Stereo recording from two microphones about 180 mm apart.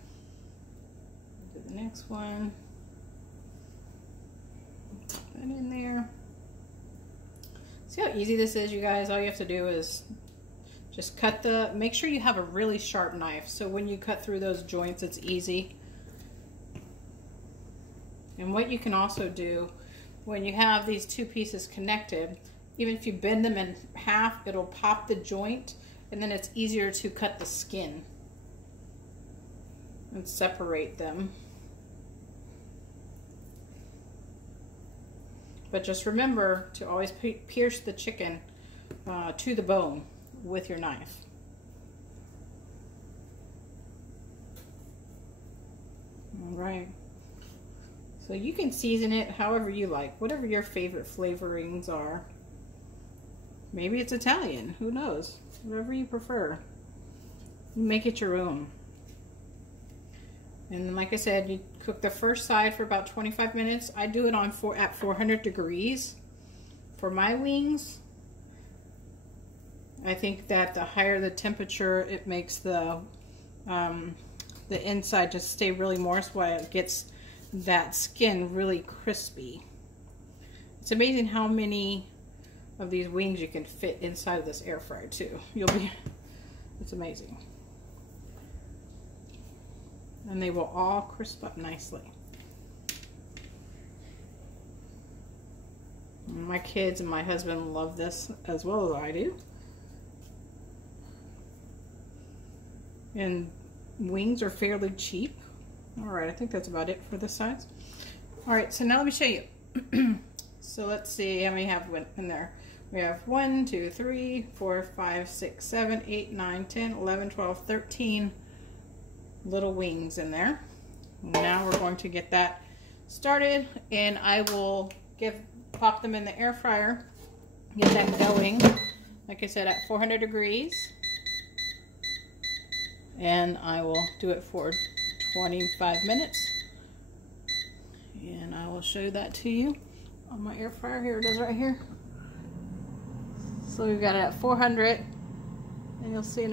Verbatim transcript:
Do the next one. Put that in there. See how easy this is, you guys? All you have to do is just cut the, make sure you have a really sharp knife so when you cut through those joints it's easy. And what you can also do when you have these two pieces connected, even if you bend them in half, it'll pop the joint and then it's easier to cut the skin and separate them. But just remember to always pierce the chicken uh, to the bone with your knife. All right. So you can season it however you like, whatever your favorite flavorings are. Maybe it's Italian, who knows? Whatever you prefer. Make it your own. And like I said, you cook the first side for about twenty-five minutes. I do it on four, at four hundred degrees for my wings. I think that the higher the temperature, it makes the um, the inside just stay really moist while it gets that skin really crispy. It's amazing how many of these wings you can fit inside of this air fryer too. You'll be, it's amazing. And they will all crisp up nicely. And my kids and my husband love this as well as I do. And wings are fairly cheap. All right, I think that's about it for this size. All right, so now let me show you. So let's see how many have in there. We have one, two, three, four, five, six, seven, eight, nine, ten, eleven, twelve, thirteen little wings in there. Now we're going to get that started, and I will give pop them in the air fryer, get them going, like I said, at four hundred degrees, and I will do it for twenty-five minutes, and I will show that to you on my air fryer. Here it is right here. So we've got it at four hundred, and you'll see in a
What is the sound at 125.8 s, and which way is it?
Speech, 35° left (ahead or behind).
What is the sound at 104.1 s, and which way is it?
Speech, 35° left (ahead or behind).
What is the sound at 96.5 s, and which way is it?
Speech, 40° left (ahead or behind).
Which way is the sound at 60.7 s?
45° left (ahead or behind).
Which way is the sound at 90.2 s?
30° left (ahead or behind).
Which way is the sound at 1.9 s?
40° left (ahead or behind).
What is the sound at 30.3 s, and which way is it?
A woman's voice, 40° left (ahead or behind).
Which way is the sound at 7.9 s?
40° left (ahead or behind).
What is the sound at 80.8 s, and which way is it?
Speech, 35° left (ahead or behind).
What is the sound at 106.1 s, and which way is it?
Speech, 20° left (ahead or behind).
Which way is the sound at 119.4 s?
40° left (ahead or behind).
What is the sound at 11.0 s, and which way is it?
A woman's voice, 40° left (ahead or behind).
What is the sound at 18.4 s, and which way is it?
A woman's voice, 40° left (ahead or behind).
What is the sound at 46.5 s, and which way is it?
A woman's voice, 40° left (ahead or behind).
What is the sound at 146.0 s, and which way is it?
Speech, 20° left (ahead or behind).